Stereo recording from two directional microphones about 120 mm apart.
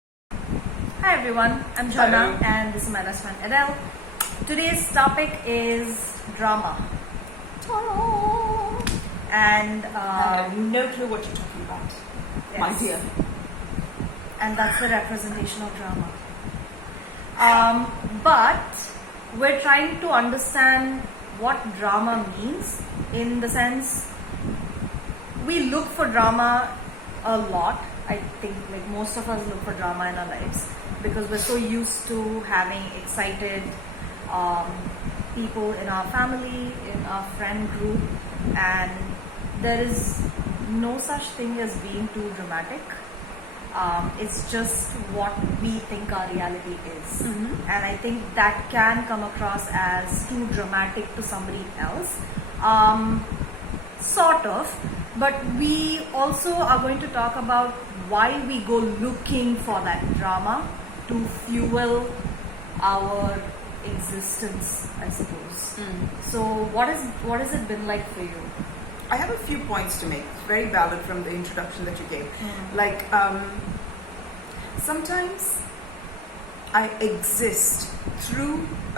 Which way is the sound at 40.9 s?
15° right (ahead or behind).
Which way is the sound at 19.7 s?
20° right (ahead or behind).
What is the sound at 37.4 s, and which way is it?
A man's voice, 25° right (ahead or behind).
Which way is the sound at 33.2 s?
20° right (ahead or behind).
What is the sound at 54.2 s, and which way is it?
A woman's voice, 20° right (ahead or behind).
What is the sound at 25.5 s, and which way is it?
Speech, 15° right (ahead or behind).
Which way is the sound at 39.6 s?
20° right (ahead or behind).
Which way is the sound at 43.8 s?
15° right (ahead or behind).